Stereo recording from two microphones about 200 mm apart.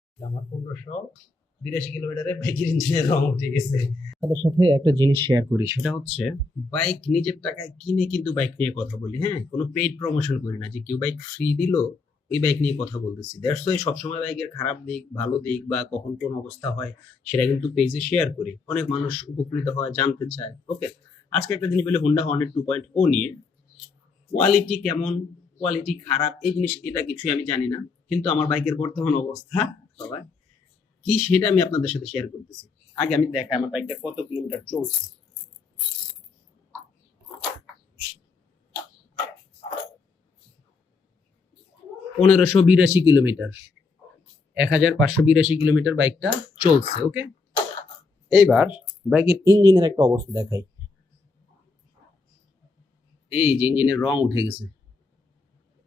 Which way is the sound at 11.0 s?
10° left (ahead or behind).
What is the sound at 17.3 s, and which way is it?
Speech, 5° left (ahead or behind).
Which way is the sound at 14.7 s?
5° left (ahead or behind).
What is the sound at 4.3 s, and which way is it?
Speech, 20° right (ahead or behind).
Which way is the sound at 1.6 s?
10° left (ahead or behind).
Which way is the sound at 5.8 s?
Centre (ahead or behind).